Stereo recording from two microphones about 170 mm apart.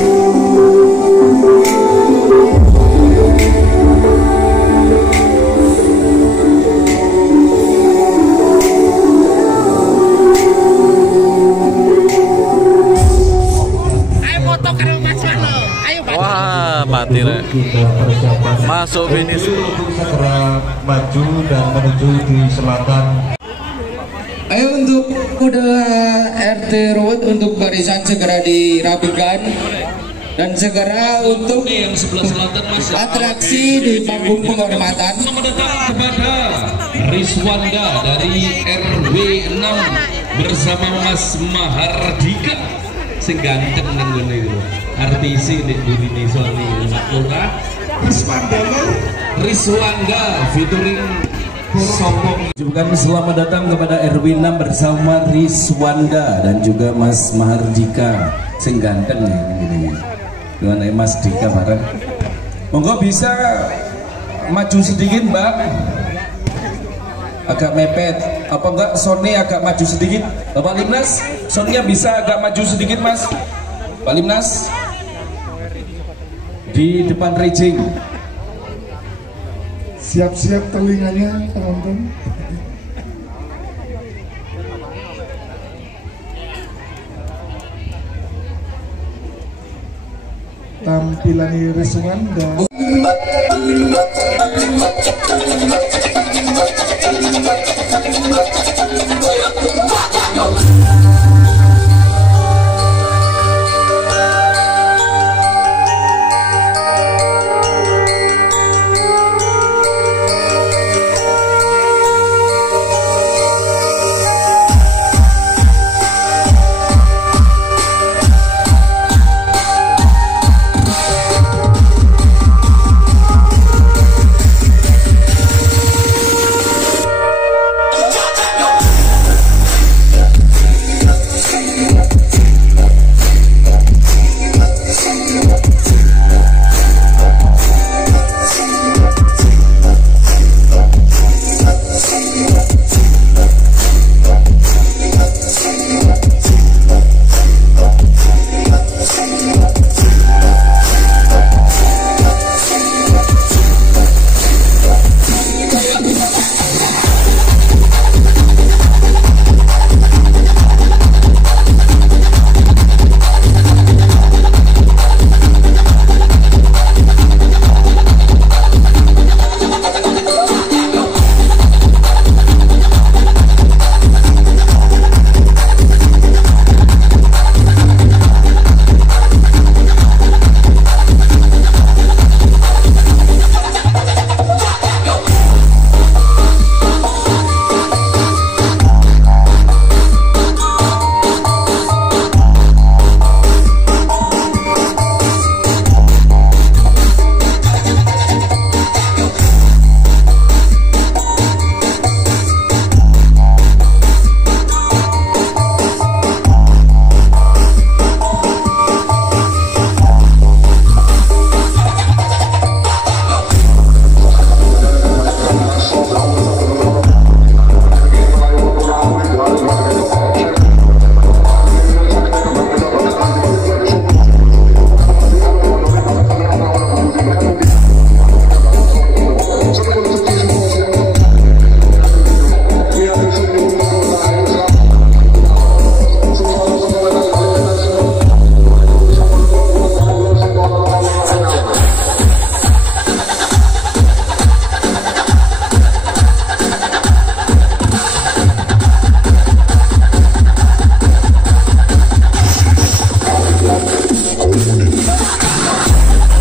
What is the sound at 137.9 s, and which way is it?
Music, 55° right (ahead or behind).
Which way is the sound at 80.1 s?
55° right (ahead or behind).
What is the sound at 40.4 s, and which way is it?
A man's voice, 90° right.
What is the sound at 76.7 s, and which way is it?
A woman's voice, 75° right (ahead or behind).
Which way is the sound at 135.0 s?
65° right (ahead or behind).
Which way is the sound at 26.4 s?
90° right.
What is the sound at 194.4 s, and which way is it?
Music, 20° right (ahead or behind).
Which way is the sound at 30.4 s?
90° right.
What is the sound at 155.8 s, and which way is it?
Music, 65° right (ahead or behind).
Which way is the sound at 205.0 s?
30° right (ahead or behind).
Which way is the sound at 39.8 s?
25° right (ahead or behind).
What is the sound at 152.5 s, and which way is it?
Music, 55° right (ahead or behind).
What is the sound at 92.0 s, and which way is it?
Speech, 55° right (ahead or behind).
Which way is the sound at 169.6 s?
35° right (ahead or behind).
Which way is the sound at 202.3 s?
90° right.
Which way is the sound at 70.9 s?
90° right.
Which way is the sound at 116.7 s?
40° right (ahead or behind).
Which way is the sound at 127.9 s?
50° right (ahead or behind).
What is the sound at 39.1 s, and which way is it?
A man's voice, 70° right (ahead or behind).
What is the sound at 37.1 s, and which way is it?
A man's voice, 70° right (ahead or behind).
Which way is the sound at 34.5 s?
75° right (ahead or behind).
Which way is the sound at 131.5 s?
65° right (ahead or behind).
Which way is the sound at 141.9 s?
55° right (ahead or behind).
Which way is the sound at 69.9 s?
90° right.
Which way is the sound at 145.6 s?
55° right (ahead or behind).